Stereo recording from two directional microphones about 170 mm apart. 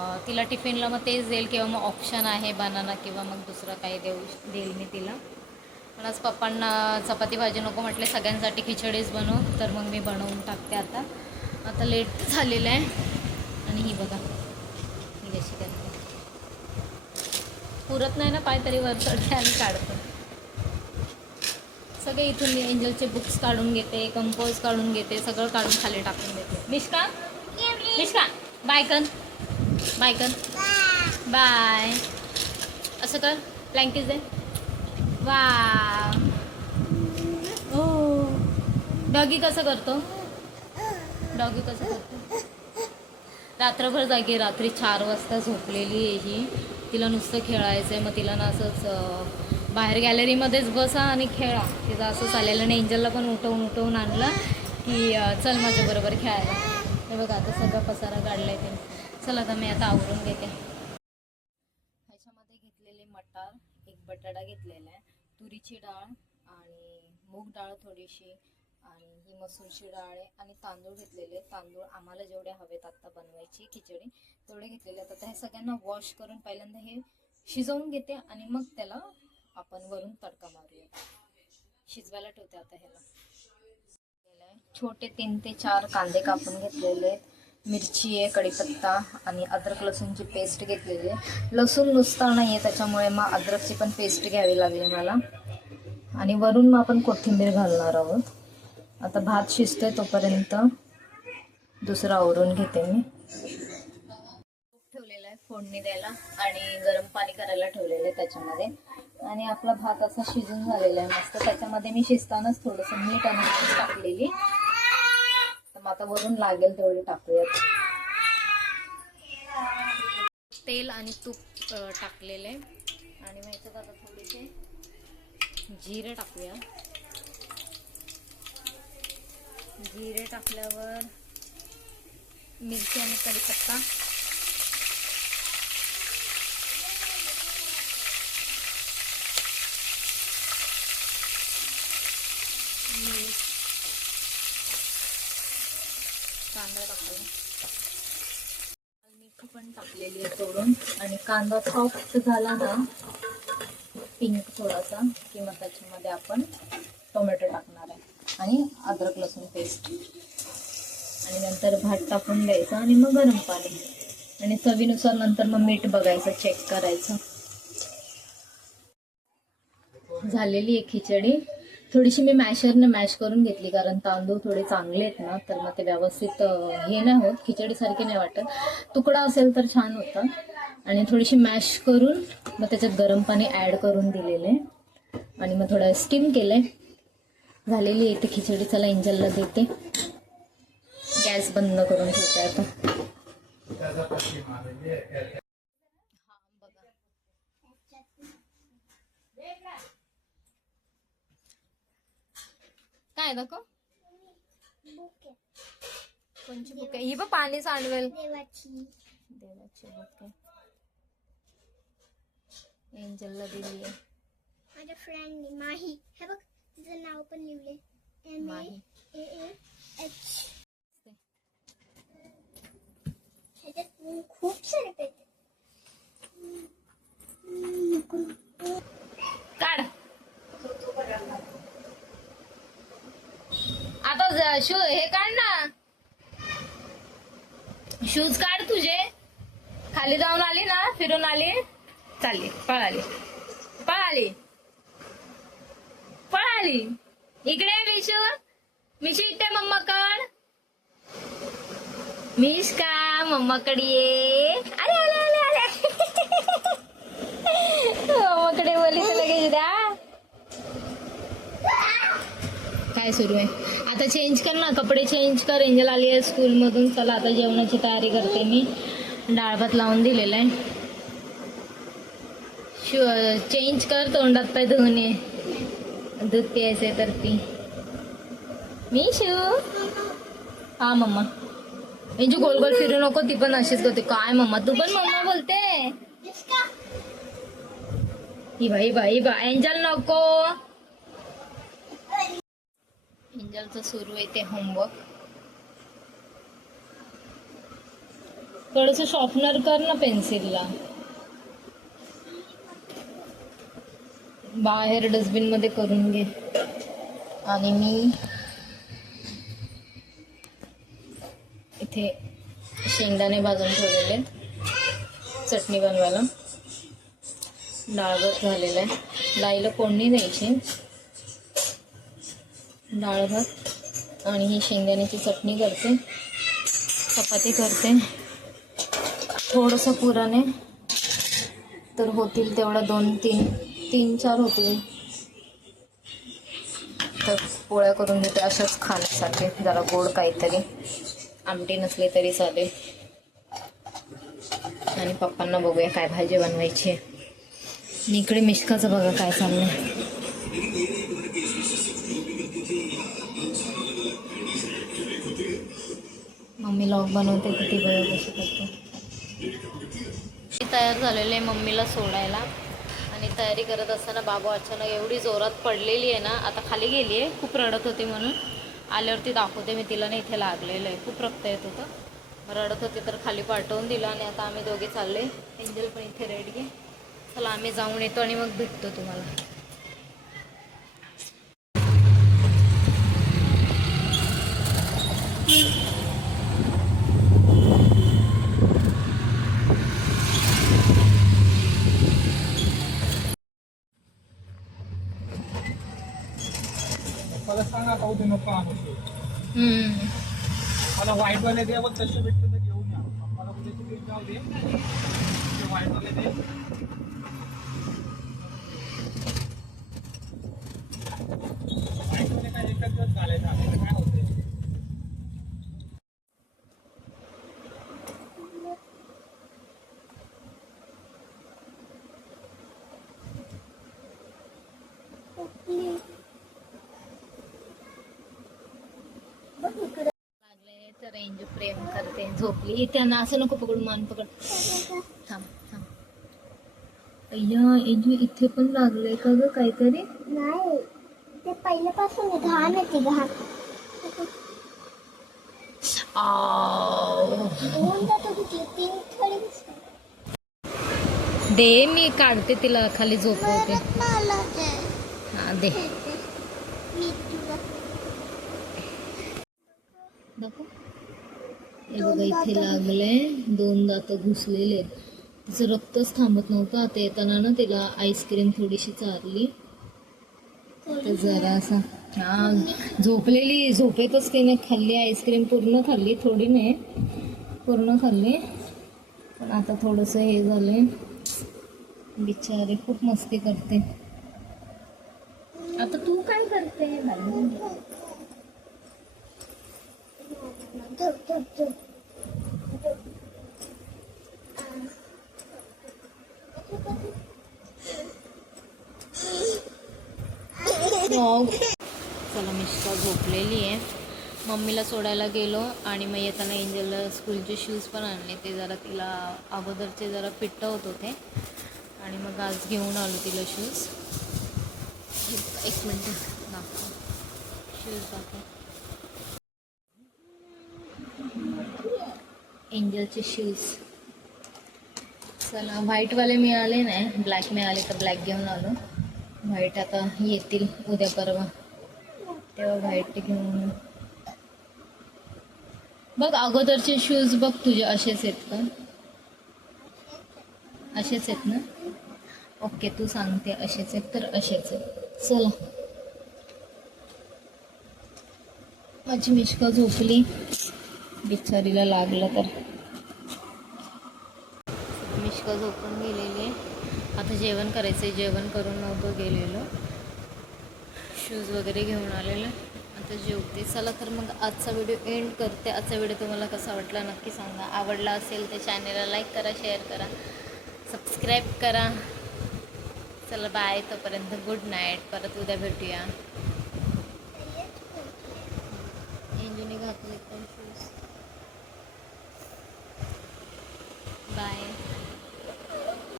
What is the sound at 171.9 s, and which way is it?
A woman's voice, 25° right (ahead or behind).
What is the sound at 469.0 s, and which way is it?
A woman's voice, 55° right (ahead or behind).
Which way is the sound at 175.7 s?
25° right (ahead or behind).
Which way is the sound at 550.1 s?
40° right (ahead or behind).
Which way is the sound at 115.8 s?
25° right (ahead or behind).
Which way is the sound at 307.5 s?
15° right (ahead or behind).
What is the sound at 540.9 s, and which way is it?
A woman's voice, 25° right (ahead or behind).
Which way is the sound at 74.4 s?
15° right (ahead or behind).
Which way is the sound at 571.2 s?
5° left (ahead or behind).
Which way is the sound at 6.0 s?
Centre (ahead or behind).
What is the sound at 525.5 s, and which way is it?
A woman's voice, 20° right (ahead or behind).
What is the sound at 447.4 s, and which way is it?
Speech, 25° right (ahead or behind).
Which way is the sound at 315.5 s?
15° right (ahead or behind).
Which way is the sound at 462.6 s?
50° right (ahead or behind).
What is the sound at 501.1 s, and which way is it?
Speech, 45° right (ahead or behind).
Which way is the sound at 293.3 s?
20° right (ahead or behind).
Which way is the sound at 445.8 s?
Centre (ahead or behind).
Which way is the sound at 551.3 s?
70° right (ahead or behind).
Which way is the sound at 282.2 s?
25° right (ahead or behind).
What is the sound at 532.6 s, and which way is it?
Speech, 15° right (ahead or behind).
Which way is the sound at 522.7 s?
10° right (ahead or behind).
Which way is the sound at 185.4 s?
30° right (ahead or behind).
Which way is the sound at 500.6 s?
25° right (ahead or behind).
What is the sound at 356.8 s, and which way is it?
Speech, 15° right (ahead or behind).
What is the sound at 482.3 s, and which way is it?
A woman's voice, 40° right (ahead or behind).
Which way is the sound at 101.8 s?
15° right (ahead or behind).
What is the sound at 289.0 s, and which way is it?
A woman's voice, 30° right (ahead or behind).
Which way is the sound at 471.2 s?
55° right (ahead or behind).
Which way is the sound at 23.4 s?
5° right (ahead or behind).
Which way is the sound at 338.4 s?
20° right (ahead or behind).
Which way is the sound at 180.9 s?
30° right (ahead or behind).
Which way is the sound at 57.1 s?
15° right (ahead or behind).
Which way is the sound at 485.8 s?
75° right (ahead or behind).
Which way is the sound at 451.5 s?
50° left (ahead or behind).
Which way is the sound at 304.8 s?
20° right (ahead or behind).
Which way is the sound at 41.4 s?
5° right (ahead or behind).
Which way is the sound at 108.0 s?
25° right (ahead or behind).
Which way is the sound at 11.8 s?
Centre (ahead or behind).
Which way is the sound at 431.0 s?
30° right (ahead or behind).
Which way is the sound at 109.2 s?
10° right (ahead or behind).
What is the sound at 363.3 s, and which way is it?
A woman's voice, centre (ahead or behind).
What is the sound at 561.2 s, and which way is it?
Speech, 5° left (ahead or behind).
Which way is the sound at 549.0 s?
55° right (ahead or behind).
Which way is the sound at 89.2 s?
10° right (ahead or behind).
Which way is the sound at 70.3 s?
20° right (ahead or behind).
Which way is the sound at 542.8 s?
10° right (ahead or behind).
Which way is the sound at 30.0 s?
15° right (ahead or behind).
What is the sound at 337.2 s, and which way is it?
Dishes, 5° right (ahead or behind).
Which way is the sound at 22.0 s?
15° right (ahead or behind).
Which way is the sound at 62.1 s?
15° right (ahead or behind).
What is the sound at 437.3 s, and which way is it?
A child's voice, 35° right (ahead or behind).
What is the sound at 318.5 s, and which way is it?
Speech, 25° right (ahead or behind).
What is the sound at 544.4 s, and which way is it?
A man's voice, 40° right (ahead or behind).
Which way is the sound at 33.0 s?
5° right (ahead or behind).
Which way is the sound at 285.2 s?
25° right (ahead or behind).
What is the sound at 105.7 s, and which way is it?
Speech, 10° right (ahead or behind).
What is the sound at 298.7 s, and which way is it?
A woman's voice, 40° right (ahead or behind).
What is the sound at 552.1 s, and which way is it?
A man's voice, 30° right (ahead or behind).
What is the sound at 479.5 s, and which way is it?
Speech, 65° right (ahead or behind).